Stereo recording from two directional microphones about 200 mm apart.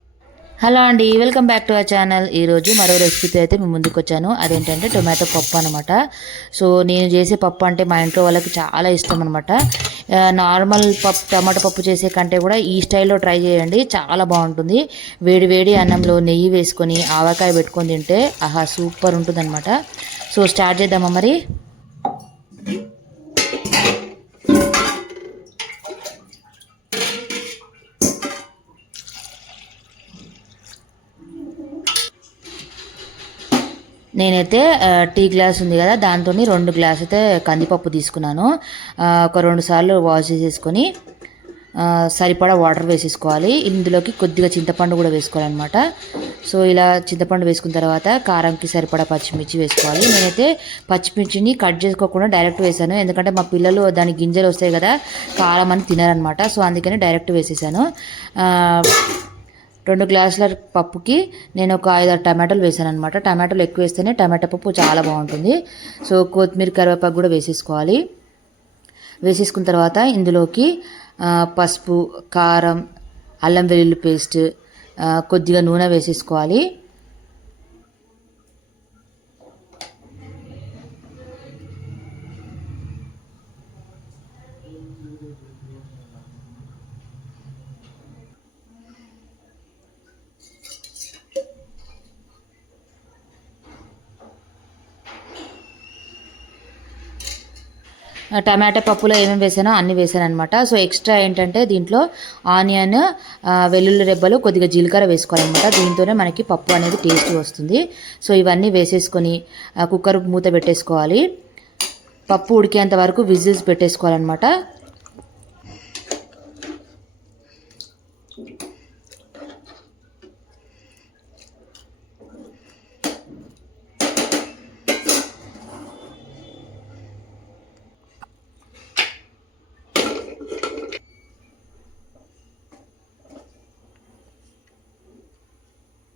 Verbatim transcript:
Hello అండి, welcome back to our channel. ఈరోజు మరో రెసిపీతో అయితే మేము ముందుకు వచ్చాను. అదేంటంటే టొమాటో పప్పు అనమాట. సో నేను చేసే పప్పు అంటే మా ఇంట్లో వాళ్ళకి చాలా ఇష్టం అనమాట. నార్మల్ పప్పు టమాటో పప్పు చేసే కంటే కూడా ఈ స్టైల్లో ట్రై చేయండి, చాలా బాగుంటుంది. వేడి వేడి అన్నంలో నెయ్యి వేసుకొని ఆవకాయ పెట్టుకొని తింటే ఆహా సూపర్ ఉంటుంది అనమాట. సో స్టార్ట్ చేద్దామా మరి. నేనైతే టీ గ్లాస్ ఉంది కదా, దాంతో రెండు గ్లాస్ అయితే కందిపప్పు తీసుకున్నాను. ఒక రెండు సార్లు వాష్ చేసేసుకొని సరిపడా వాటర్ వేసేసుకోవాలి. ఇందులోకి కొద్దిగా చింతపండు కూడా వేసుకోవాలన్నమాట. సో ఇలా చింతపండు వేసుకున్న తర్వాత కారంకి సరిపడా పచ్చిమిర్చి వేసుకోవాలి. నేనైతే పచ్చిమిర్చిని కట్ చేసుకోకుండా డైరెక్ట్ వేసాను, ఎందుకంటే మా పిల్లలు దాని గింజలు వస్తాయి కదా, కారం అని తినరనమాట. సో అందుకని డైరెక్ట్ వేసేసాను. రెండు గ్లాసుల పప్పుకి నేను ఒక ఐదారు టమాటాలు వేసాను అనమాట. టమాటాలు ఎక్కువ వేస్తేనే టమాటా పప్పు చాలా బాగుంటుంది. సో కొత్తిమీర కరివేపాకు కూడా వేసేసుకోవాలి. వేసేసుకున్న తర్వాత ఇందులోకి పసుపు, కారం, అల్లం వెల్లుల్లి పేస్ట్, కొద్దిగా నూనె వేసేసుకోవాలి. టమాటా పప్పులో ఏమేమి వేసానో అన్నీ వేసాను అనమాట. సో ఎక్స్ట్రా ఏంటంటే దీంట్లో ఆనియన్, వెల్లుల్లి రెబ్బలు, కొద్దిగా జీలకర్ర వేసుకోవాలన్నమాట. దీంతోనే మనకి పప్పు అనేది టేస్ట్ వస్తుంది. సో ఇవన్నీ వేసేసుకొని కుక్కర్ మూత పెట్టేసుకోవాలి. పప్పు ఉడికేంత వరకు విజిల్స్ పెట్టేసుకోవాలన్నమాట.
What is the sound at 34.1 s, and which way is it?
Speech, 30° right (ahead or behind).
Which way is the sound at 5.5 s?
30° right (ahead or behind).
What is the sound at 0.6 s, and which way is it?
A woman's voice, 30° right (ahead or behind).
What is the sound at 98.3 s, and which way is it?
Speech, 30° right (ahead or behind).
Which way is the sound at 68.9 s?
20° right (ahead or behind).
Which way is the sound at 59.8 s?
25° right (ahead or behind).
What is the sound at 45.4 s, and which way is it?
Speech, 25° right (ahead or behind).